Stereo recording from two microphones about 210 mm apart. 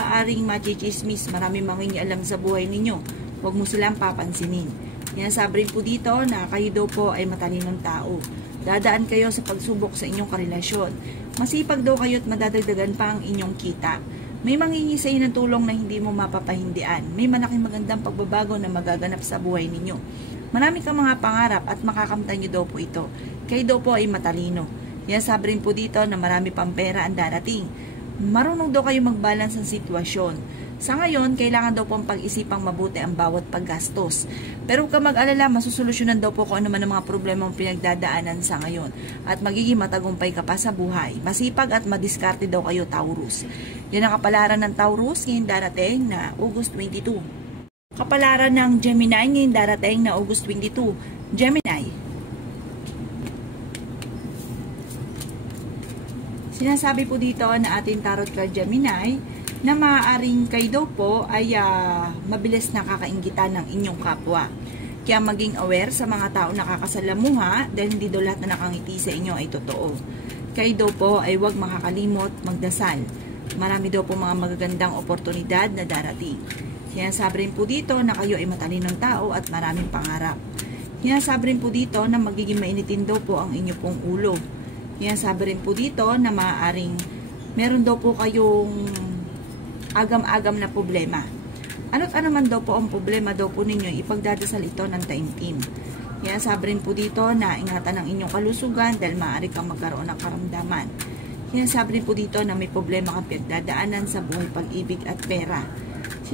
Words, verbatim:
Maaring machichismis, marami mangingialam sa buhay ninyo. Huwag mo silang papansinin. Sinasabi rin po dito na kayo daw po ay matalinong tao. Dadaan kayo sa pagsubok sa inyong karelasyon. Masipag daw kayo at madadagdagan pa ang inyong kita. May manghingi sa inyo ng tulong na hindi mo mapapahindian. May malaking magandang pagbabago na magaganap sa buhay ninyo. Marami kang mga pangarap at makakamtan nyo daw po ito. Kayo daw po ay matalino. Sinasabi rin po dito na marami pang pera ang darating. Marunong daw kayo mag-balance ng sitwasyon. Sa ngayon, kailangan daw pong pag-isipang mabuti ang bawat paggastos. Pero huwag ka mag-alala, masusolusyonan daw po kung ano man ang mga problema mong pinagdadaanan sa ngayon. At magiging matagumpay ka pa sa buhay. Masipag at madiskarte daw kayo, Taurus. Yan ang kapalaran ng Taurus ngayong darating na August twenty-two. Kapalaran ng Gemini ngayong darating na August twenty-two. Gemini. Sinasabi po dito na ating tarot card Gemini na maaaring kayo daw po ay uh, mabilis nakakainggitan ng inyong kapwa. Kaya maging aware sa mga tao nakakasalamuha dahil hindi daw lahat na nakangiti sa inyo ay totoo. Kayo daw po ay huwag makakalimot magdasal. Marami daw po mga magagandang oportunidad na darating. Sinasabi rin po dito na kayo ay matalinong tao at maraming pangarap. Sinasabi rin po dito na magiging mainitin daw po ang inyo pong ulo. Sinasabi rin po dito na maaaring meron daw po kayong agam-agam na problema. Ano't ano man daw po ang problema daw po ninyo, ipagdadasal ito ng taimtim. Sinasabi rin po dito na ingatan ang inyong kalusugan dahil maaari kang magkaroon ng karamdaman. Sinasabi rin po dito na may problema kang pinagdadaanan sa buhay pag-ibig at pera.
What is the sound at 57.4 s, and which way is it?
A woman's voice, 50° right (ahead or behind).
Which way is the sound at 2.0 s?
45° right (ahead or behind).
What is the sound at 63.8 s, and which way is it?
A woman's voice, 45° right (ahead or behind).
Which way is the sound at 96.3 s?
45° right (ahead or behind).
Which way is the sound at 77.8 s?
45° right (ahead or behind).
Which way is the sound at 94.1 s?
45° right (ahead or behind).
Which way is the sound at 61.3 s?
45° right (ahead or behind).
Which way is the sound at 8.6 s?
45° right (ahead or behind).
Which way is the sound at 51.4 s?
45° right (ahead or behind).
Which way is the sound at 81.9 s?
45° right (ahead or behind).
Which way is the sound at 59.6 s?
45° right (ahead or behind).